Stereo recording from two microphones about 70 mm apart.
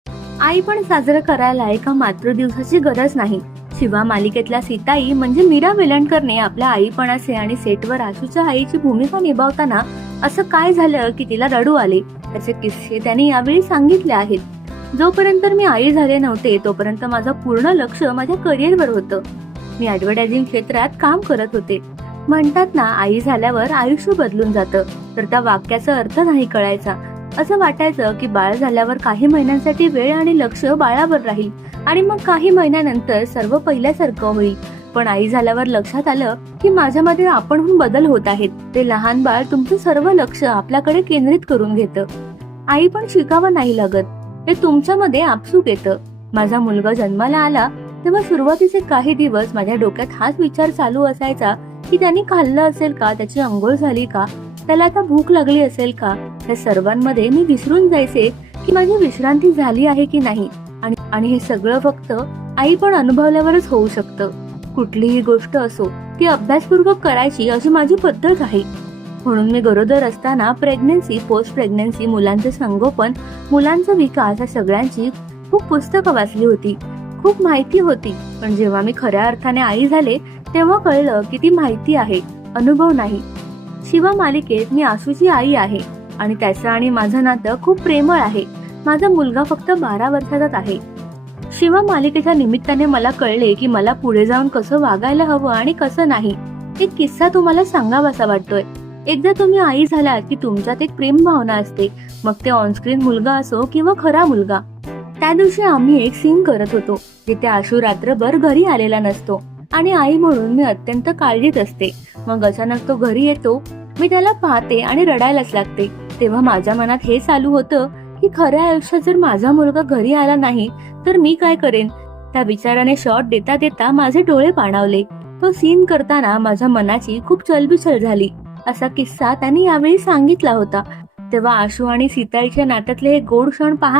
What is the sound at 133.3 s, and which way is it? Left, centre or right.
Speech, right.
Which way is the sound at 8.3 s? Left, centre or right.
Right.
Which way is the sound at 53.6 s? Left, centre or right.
Right.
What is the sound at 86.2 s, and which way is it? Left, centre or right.
Speech, right.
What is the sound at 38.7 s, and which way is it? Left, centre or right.
A woman's voice, right.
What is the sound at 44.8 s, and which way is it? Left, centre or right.
Speech, right.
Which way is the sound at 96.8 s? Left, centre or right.
Right.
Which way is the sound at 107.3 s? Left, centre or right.
Right.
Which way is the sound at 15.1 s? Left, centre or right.
Right.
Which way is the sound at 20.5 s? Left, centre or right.
Right.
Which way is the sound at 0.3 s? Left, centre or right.
Right.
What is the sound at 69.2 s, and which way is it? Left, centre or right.
A woman's voice, right.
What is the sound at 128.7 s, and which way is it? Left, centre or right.
A woman's voice, right.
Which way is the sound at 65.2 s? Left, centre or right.
Right.